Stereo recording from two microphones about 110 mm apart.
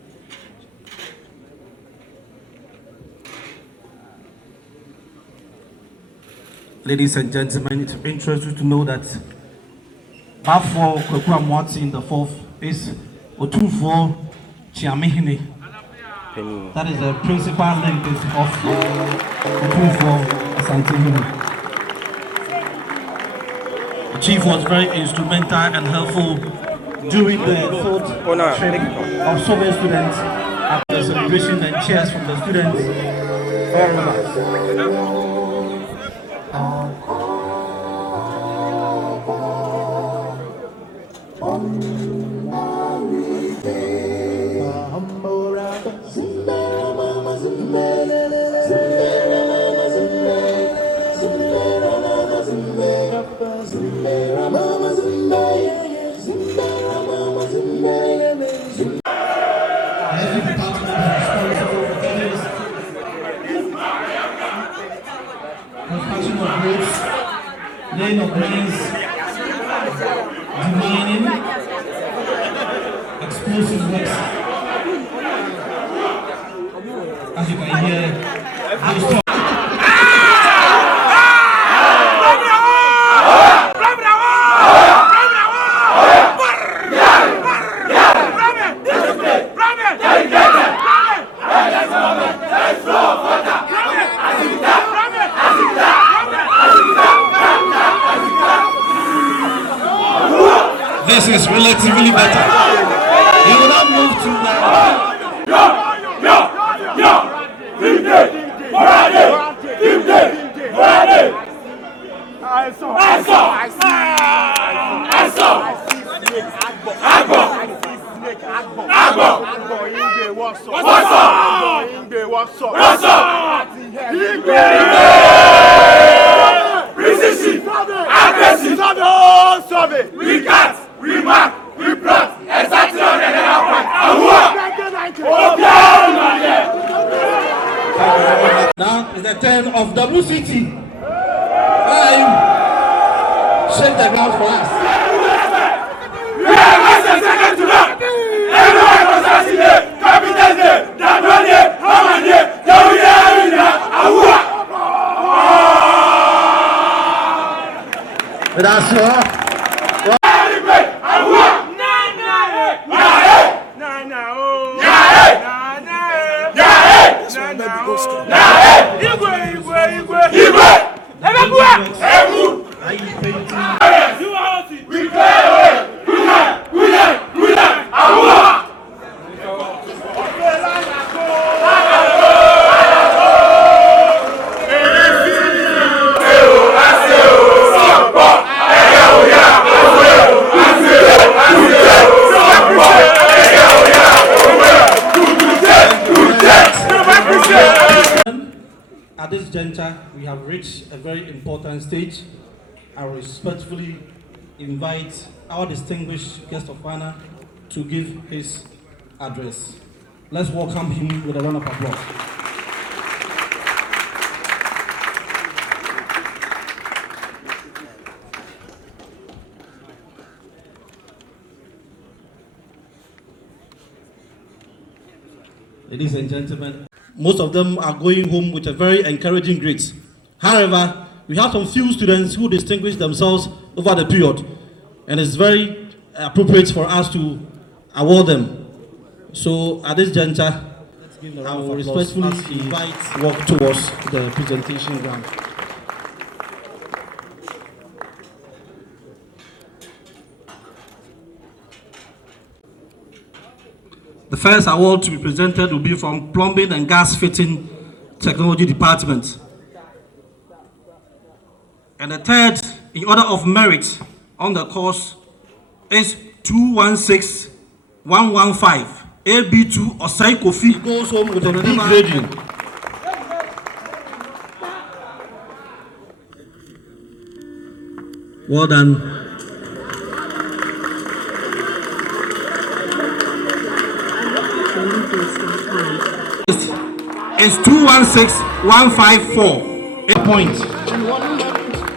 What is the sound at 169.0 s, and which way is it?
Crowd, 5° left (ahead or behind).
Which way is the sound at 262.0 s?
20° left (ahead or behind).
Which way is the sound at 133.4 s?
Centre (ahead or behind).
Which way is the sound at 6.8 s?
20° left (ahead or behind).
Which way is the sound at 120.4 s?
5° right (ahead or behind).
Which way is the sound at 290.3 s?
45° left (ahead or behind).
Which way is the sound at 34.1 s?
40° right (ahead or behind).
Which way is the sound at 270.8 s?
50° left (ahead or behind).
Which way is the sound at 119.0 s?
5° right (ahead or behind).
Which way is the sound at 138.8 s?
55° left (ahead or behind).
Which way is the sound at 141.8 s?
55° left (ahead or behind).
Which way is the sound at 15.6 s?
15° left (ahead or behind).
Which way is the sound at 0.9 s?
30° right (ahead or behind).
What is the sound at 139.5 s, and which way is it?
A man's voice, 50° left (ahead or behind).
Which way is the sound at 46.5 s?
45° left (ahead or behind).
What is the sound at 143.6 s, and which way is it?
A man's voice, 50° left (ahead or behind).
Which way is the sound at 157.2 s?
5° right (ahead or behind).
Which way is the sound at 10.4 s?
15° left (ahead or behind).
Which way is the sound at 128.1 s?
5° left (ahead or behind).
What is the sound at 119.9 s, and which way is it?
Chatter, 10° right (ahead or behind).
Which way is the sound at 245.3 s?
60° left (ahead or behind).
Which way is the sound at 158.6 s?
40° right (ahead or behind).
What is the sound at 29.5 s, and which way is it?
Speech, 20° right (ahead or behind).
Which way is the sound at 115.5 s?
20° right (ahead or behind).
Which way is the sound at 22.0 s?
45° left (ahead or behind).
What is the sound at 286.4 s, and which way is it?
A man's voice, 20° left (ahead or behind).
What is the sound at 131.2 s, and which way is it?
Crowd, 10° left (ahead or behind).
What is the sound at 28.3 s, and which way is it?
A man's voice, centre (ahead or behind).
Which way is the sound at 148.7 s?
5° right (ahead or behind).